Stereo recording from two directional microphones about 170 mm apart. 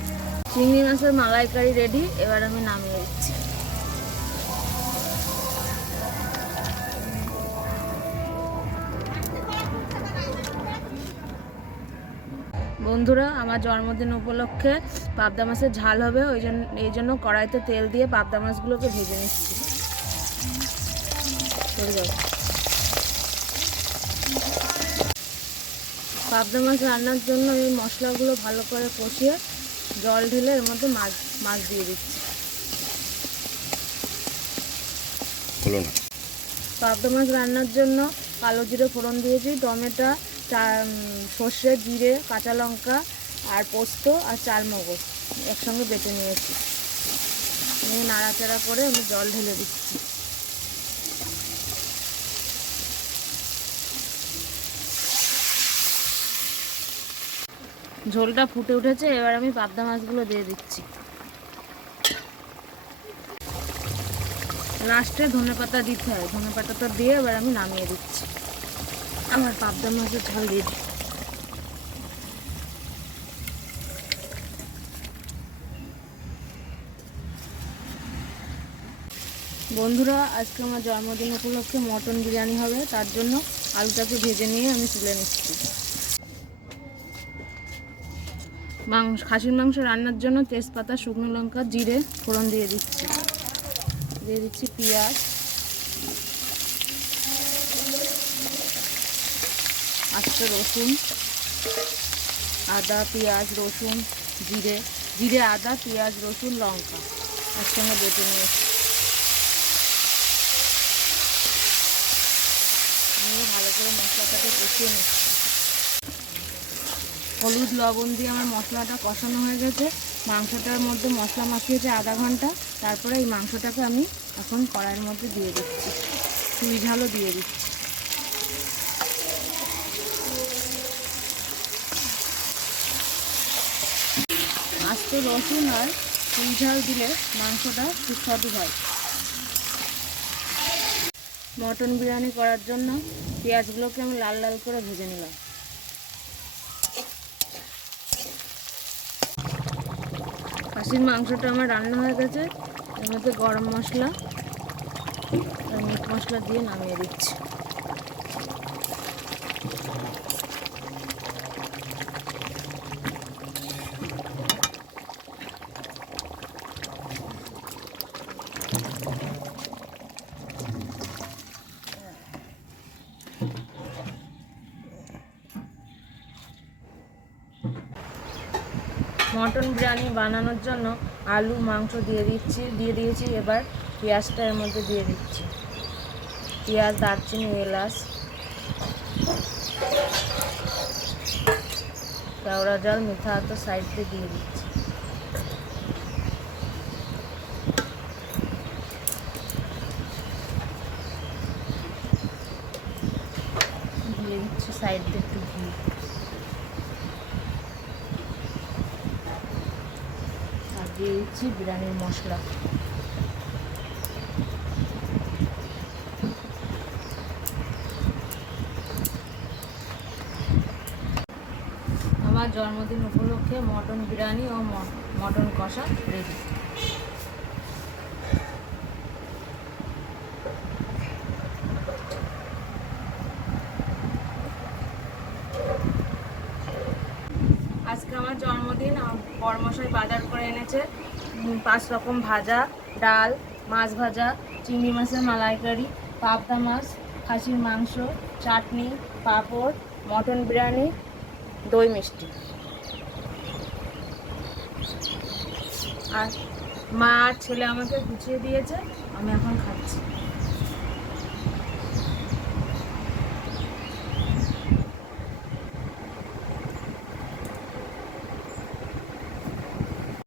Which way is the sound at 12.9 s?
70° right (ahead or behind).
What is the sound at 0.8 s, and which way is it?
Speech, 80° right.